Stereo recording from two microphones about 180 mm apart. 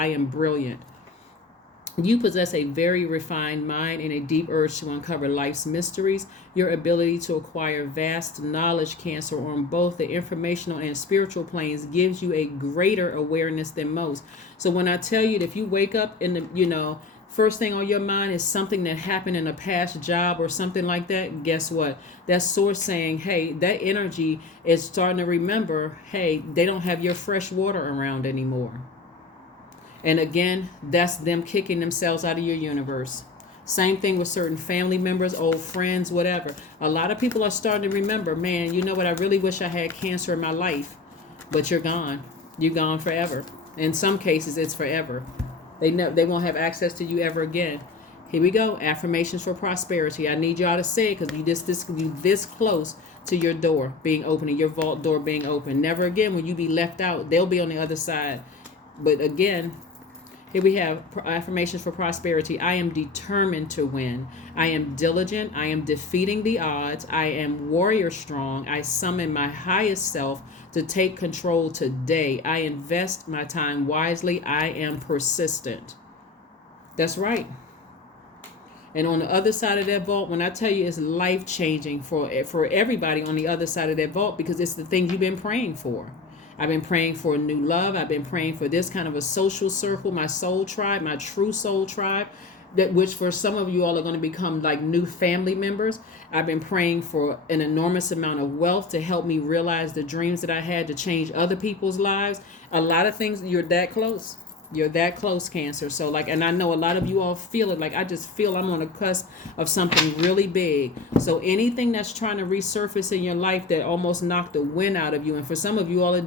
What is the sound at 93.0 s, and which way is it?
Speech, 45° left (ahead or behind).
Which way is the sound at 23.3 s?
50° left (ahead or behind).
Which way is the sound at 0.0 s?
45° left (ahead or behind).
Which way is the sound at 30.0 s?
45° left (ahead or behind).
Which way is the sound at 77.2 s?
45° left (ahead or behind).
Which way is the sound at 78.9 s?
50° left (ahead or behind).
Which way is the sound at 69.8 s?
45° left (ahead or behind).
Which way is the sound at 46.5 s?
55° left (ahead or behind).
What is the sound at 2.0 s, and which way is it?
Speech, 40° left (ahead or behind).